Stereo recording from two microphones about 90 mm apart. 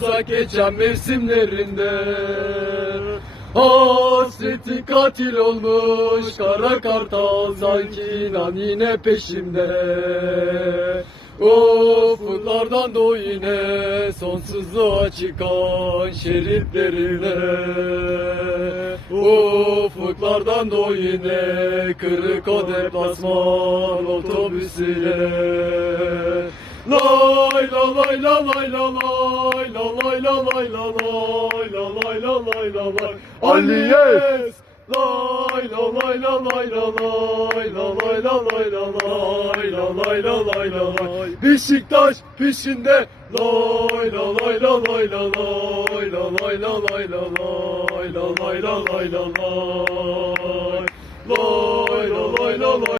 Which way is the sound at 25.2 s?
35° right (ahead or behind).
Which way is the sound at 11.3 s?
60° right (ahead or behind).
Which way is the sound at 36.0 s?
40° right (ahead or behind).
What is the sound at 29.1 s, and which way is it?
Mantra, 65° right (ahead or behind).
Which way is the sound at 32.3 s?
35° right (ahead or behind).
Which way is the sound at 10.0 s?
55° right (ahead or behind).